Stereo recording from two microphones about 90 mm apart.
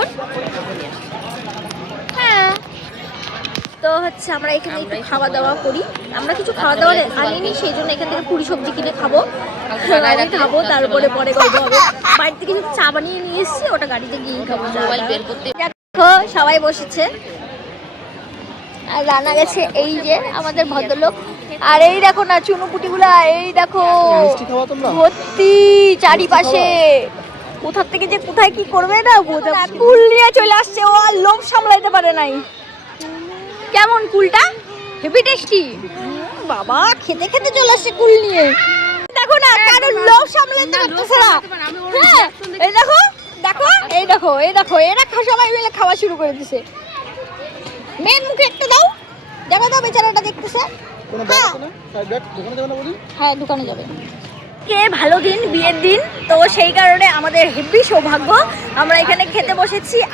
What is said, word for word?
হ্যাঁ, তো হচ্ছে আমরা এখানে একটু খাওয়া দাওয়া করি। আমরা কিছু খাওয়া দাওয়া আনিনি, সেই জন্য এখান থেকে পুরি সবজি কিনে খাবো খাবো তারপরে পরে গল্প হবে। বাড়ি থেকে কিছু চা বানিয়ে নিয়ে এসেছি, ওটা গাড়িতে গিয়ে খাবো। দেখো সবাই বসেছে আর রান্না গেছে। এই যে আমাদের ভদ্রলোক, আর এই দেখো না চুনুপুটিগুলা, এই দেখো ভর্তি চারিপাশে। কোথার থেকে যে কোথায় কি করবে না কুল নিয়ে চলে আসছে, ও আর লোভ সামলাইতে পারে নাই। কেমন কুলটা? Heavy tasty. বাবা খেতে খেতে চলে আসছে কুল নিয়ে। দেখো না কারো লোভ সামলাইতে পারতেছে না। এই দেখো দেখো এই দেখো এই দেখো এরা সবাই মিলে খাওয়া শুরু করে দিছে। মেন মুখে একটা দাও, দেখো তো বেচারাটা দেখতেছে। হ্যাঁ দোকানে যাবে। কে ভালো দিন, বিয়ের দিন, তো সেই কারণে আমাদের হেভি সৌভাগ্য আমরা এখানে খেতে বসেছি।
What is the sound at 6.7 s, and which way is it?
A woman's voice, 45° left (ahead or behind).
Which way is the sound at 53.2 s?
50° left (ahead or behind).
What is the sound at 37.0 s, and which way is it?
Speech, 50° left (ahead or behind).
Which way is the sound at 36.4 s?
20° left (ahead or behind).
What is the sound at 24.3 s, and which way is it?
Speech, 85° left.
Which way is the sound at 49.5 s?
50° left (ahead or behind).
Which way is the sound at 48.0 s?
85° left.